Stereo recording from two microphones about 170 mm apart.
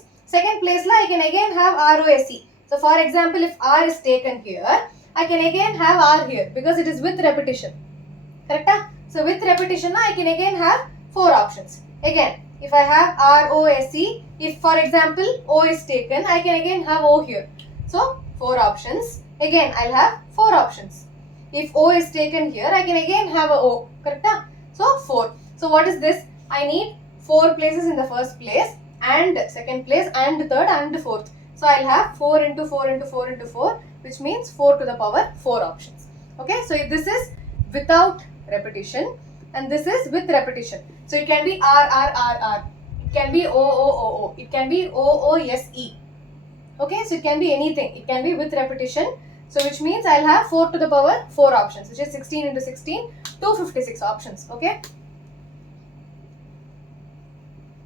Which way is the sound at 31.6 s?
20° left (ahead or behind).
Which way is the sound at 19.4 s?
20° left (ahead or behind).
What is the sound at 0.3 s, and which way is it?
A child's voice, 20° left (ahead or behind).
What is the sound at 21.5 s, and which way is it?
A woman's voice, 20° left (ahead or behind).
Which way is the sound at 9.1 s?
20° left (ahead or behind).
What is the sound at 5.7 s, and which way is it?
A woman's voice, 30° left (ahead or behind).